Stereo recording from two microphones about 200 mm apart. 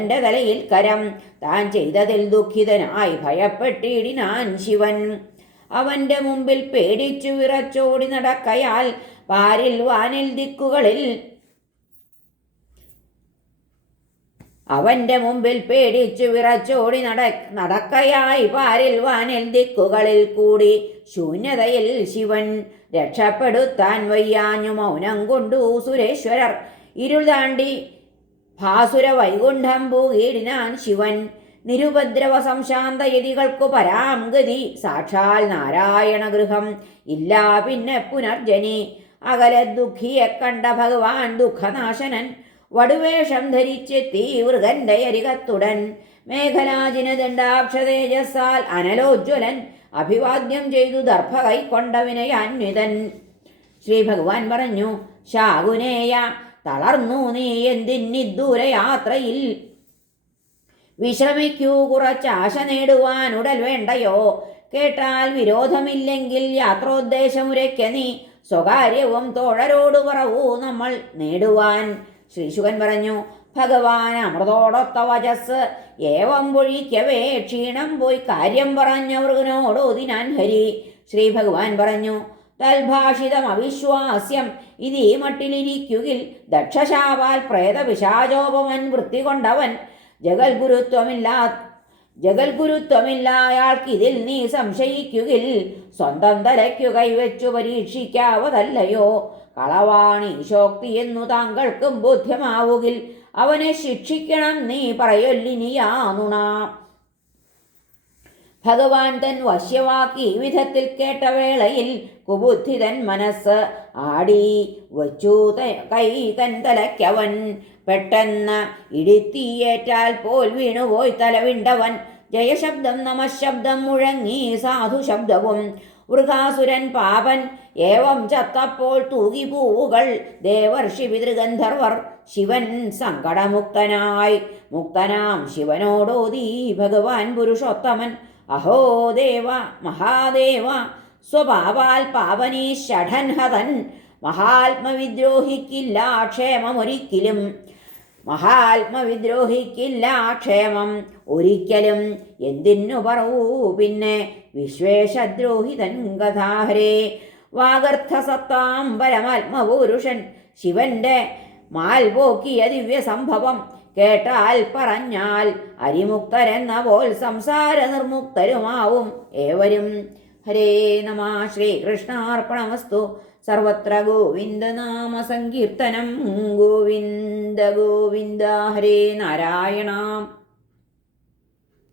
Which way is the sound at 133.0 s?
35° left (ahead or behind).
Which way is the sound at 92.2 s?
35° left (ahead or behind).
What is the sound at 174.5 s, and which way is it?
A woman's voice, 35° left (ahead or behind).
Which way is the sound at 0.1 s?
35° left (ahead or behind).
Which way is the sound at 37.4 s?
40° left (ahead or behind).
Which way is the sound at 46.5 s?
40° left (ahead or behind).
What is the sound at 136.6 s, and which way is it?
Speech, 35° left (ahead or behind).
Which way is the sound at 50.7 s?
40° left (ahead or behind).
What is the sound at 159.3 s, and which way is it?
A woman's voice, 35° left (ahead or behind).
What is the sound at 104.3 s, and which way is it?
Speech, 35° left (ahead or behind).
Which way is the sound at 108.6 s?
35° left (ahead or behind).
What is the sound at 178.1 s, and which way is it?
A woman's voice, 35° left (ahead or behind).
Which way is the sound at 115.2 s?
35° left (ahead or behind).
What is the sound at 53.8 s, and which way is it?
A woman's voice, 30° left (ahead or behind).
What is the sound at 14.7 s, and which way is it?
A woman's voice, 30° left (ahead or behind).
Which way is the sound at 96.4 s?
40° left (ahead or behind).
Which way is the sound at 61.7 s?
35° left (ahead or behind).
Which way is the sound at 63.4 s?
35° left (ahead or behind).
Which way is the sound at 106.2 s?
35° left (ahead or behind).